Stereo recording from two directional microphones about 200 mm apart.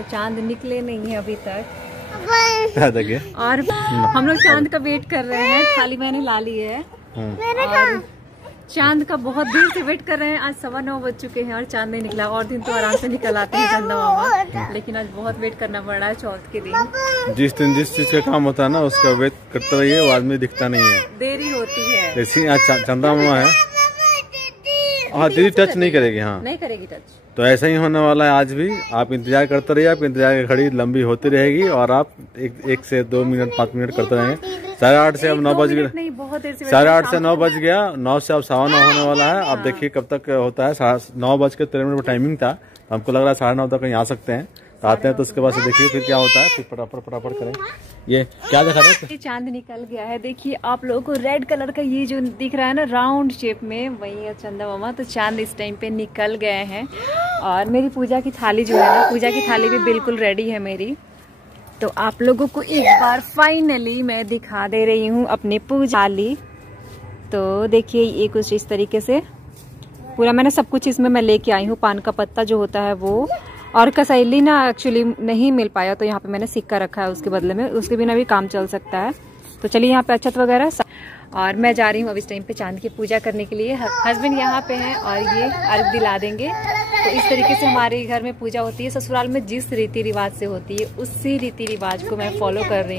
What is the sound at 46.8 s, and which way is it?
Speech, 10° left (ahead or behind).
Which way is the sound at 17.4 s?
5° left (ahead or behind).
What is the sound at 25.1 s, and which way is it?
Speech, centre (ahead or behind).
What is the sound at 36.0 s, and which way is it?
Speech, 10° right (ahead or behind).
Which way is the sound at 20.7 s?
40° right (ahead or behind).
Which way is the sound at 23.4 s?
50° right (ahead or behind).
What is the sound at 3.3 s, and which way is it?
A woman's voice, 15° right (ahead or behind).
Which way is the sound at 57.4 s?
5° right (ahead or behind).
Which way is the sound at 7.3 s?
10° right (ahead or behind).